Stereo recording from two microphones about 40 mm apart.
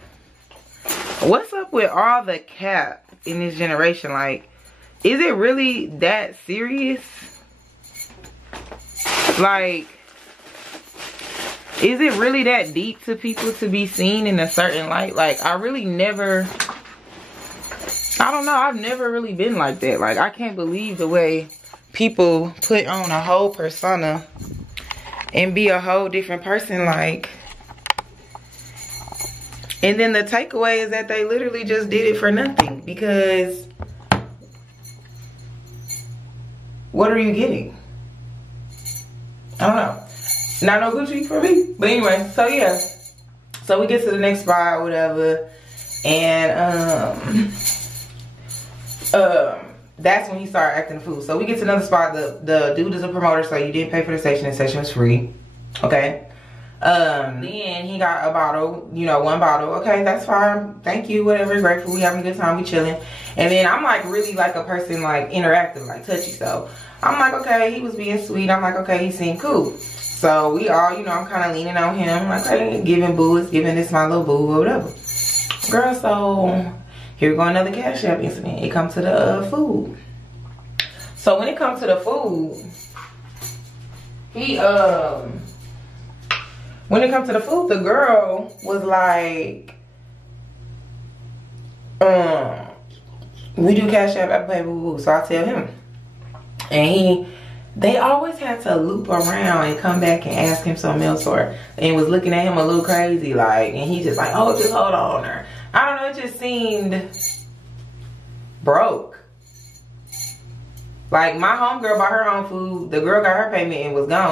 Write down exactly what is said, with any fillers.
What's up with all the cap in this generation? Like, is it really that serious? Like, is it really that deep to people to be seen in a certain light? Like, I really never, I don't know, I've never really been like that. Like, I can't believe the way people put on a whole persona and be a whole different person. Like, and then the takeaway is that they literally just did it for nothing. Because what are you getting? I don't know. Not no Gucci for me. But anyway, so yeah. So we get to the next spot or whatever. And um um that's when he started acting a fool. So we get to another spot. The the dude is a promoter, so you didn't pay for the station. The station was free. Okay. Um, then he got a bottle, you know, one bottle. Okay, that's fine. Thank you, whatever, grateful. We having a good time, we chilling. And then I'm like really like a person like interactive, like touchy. So I'm like, okay, he was being sweet. I'm like, okay, he seemed cool. So we all, you know, I'm kind of leaning on him. Like, okay, giving boo, is giving this my little boo or whatever. Girl, so here we go, another Cash App incident. It comes to the uh, food. So when it comes to the food, he, um... when it comes to the food, the girl was like, um, we do Cash App, Apple Pay, boo boo. So I tell him. And he, they always had to loop around and come back and ask him something else, or, and was looking at him a little crazy, like, and he just like, oh, just hold on, or, I don't know, it just seemed broke. Like, my homegirl bought her own food, the girl got her payment and was gone.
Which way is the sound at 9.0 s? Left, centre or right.
Centre.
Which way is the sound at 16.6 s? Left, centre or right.
Centre.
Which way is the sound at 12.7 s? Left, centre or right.
Centre.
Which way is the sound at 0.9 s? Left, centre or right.
Centre.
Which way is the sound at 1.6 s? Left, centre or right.
Centre.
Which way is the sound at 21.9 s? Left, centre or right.
Centre.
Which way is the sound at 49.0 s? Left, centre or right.
Centre.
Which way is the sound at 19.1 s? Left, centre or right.
Left.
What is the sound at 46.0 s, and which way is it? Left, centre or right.
Speech, centre.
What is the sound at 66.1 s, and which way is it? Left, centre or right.
Speech, centre.